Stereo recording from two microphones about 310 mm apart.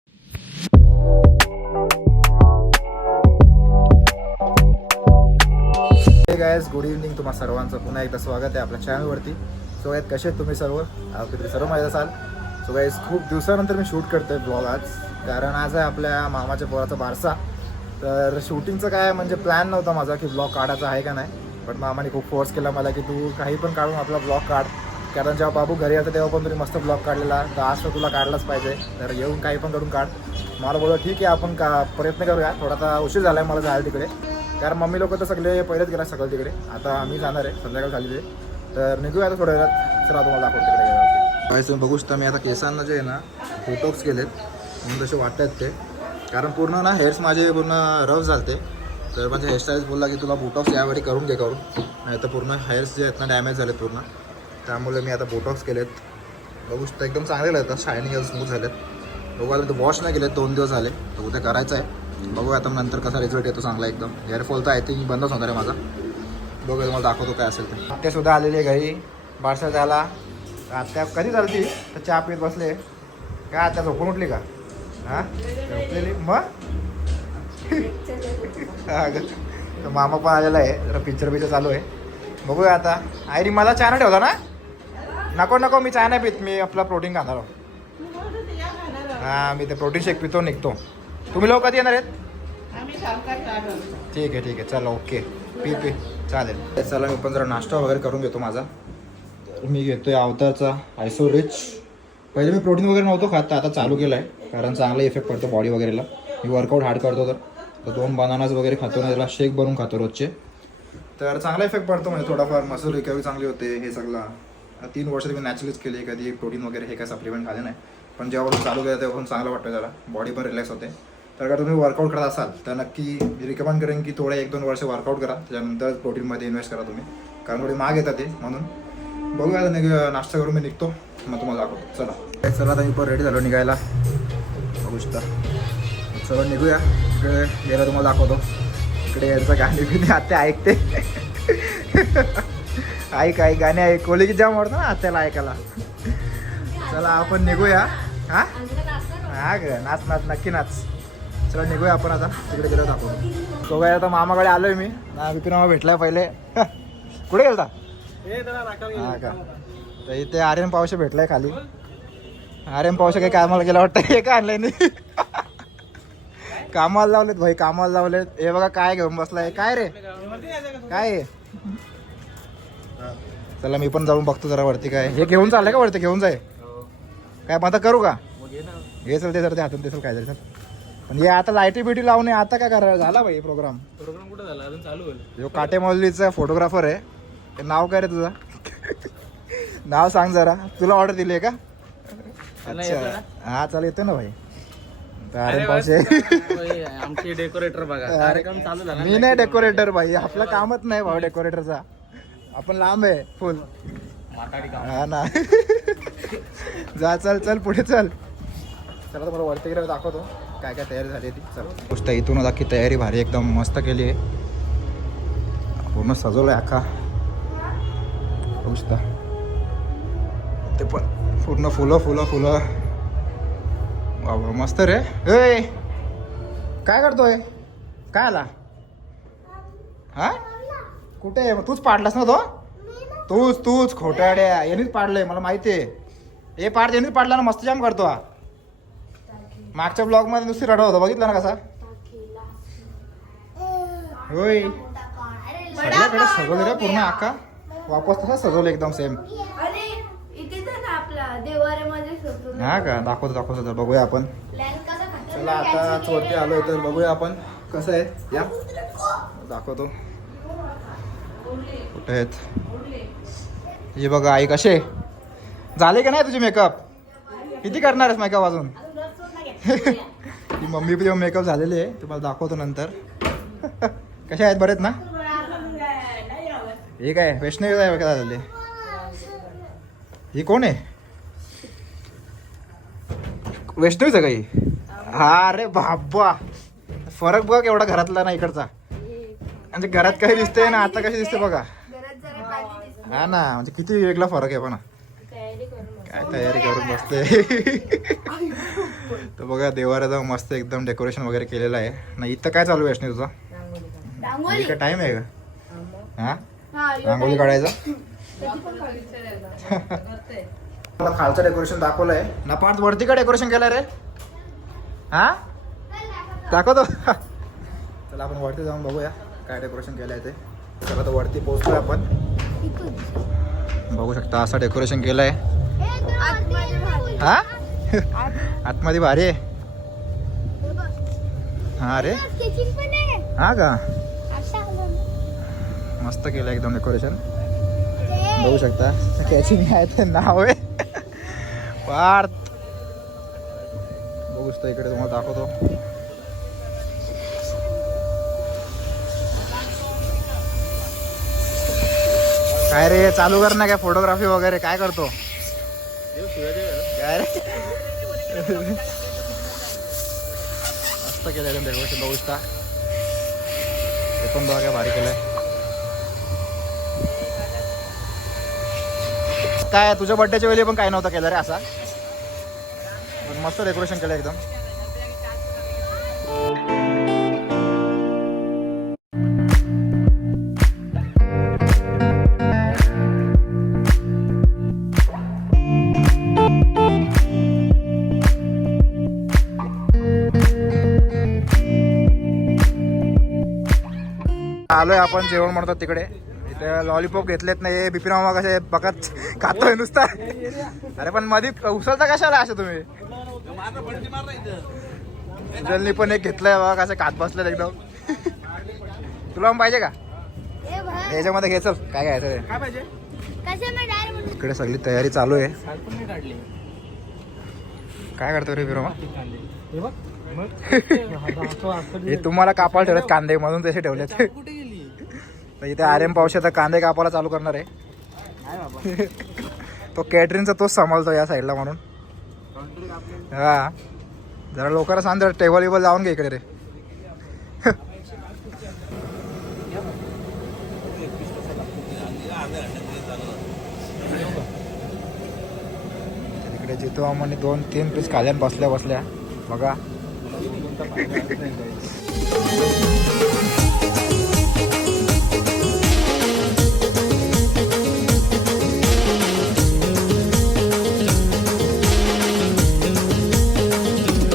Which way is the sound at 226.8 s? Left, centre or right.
Centre.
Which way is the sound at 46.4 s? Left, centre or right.
Centre.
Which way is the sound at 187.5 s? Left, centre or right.
Centre.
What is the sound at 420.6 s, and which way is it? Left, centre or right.
Speech, centre.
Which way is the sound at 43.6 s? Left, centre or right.
Centre.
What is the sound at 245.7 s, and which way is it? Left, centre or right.
Speech, centre.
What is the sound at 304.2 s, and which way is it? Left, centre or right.
Speech, left.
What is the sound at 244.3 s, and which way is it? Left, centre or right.
Speech, centre.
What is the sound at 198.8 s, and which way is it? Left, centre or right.
Speech, centre.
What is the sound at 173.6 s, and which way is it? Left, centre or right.
A man's voice, centre.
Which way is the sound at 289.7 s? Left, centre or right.
Centre.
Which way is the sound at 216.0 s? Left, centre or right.
Centre.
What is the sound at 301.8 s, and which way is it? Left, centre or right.
A man's voice, centre.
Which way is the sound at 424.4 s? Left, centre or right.
Right.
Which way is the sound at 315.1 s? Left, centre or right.
Centre.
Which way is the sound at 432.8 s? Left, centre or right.
Centre.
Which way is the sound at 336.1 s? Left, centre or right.
Centre.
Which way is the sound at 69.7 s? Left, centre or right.
Centre.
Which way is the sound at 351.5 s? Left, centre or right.
Centre.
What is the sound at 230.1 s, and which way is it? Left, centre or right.
A child's voice, centre.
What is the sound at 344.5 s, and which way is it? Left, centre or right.
Speech, centre.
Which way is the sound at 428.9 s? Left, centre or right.
Centre.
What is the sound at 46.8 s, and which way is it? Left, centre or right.
A man's voice, right.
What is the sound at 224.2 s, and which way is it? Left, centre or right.
Speech, centre.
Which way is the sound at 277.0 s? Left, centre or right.
Centre.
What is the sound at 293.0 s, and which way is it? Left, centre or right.
Speech, centre.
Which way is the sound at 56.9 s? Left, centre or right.
Centre.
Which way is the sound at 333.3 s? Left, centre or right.
Centre.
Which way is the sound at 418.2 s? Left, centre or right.
Centre.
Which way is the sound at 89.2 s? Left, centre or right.
Centre.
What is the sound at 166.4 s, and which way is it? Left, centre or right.
A man's voice, centre.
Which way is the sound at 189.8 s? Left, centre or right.
Centre.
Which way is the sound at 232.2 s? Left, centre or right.
Centre.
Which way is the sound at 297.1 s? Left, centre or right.
Centre.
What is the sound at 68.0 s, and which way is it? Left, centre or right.
A man's voice, centre.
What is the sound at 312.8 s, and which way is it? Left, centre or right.
A man's voice, centre.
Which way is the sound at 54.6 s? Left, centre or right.
Centre.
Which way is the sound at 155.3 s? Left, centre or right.
Left.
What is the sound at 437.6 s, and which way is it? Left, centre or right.
Speech, centre.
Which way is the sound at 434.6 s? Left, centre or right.
Centre.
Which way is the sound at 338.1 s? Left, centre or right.
Centre.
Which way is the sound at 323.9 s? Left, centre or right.
Centre.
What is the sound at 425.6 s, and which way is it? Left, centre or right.
Speech, centre.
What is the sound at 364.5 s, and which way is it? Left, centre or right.
Speech, centre.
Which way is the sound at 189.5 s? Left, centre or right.
Centre.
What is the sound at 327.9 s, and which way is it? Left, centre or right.
A man's voice, centre.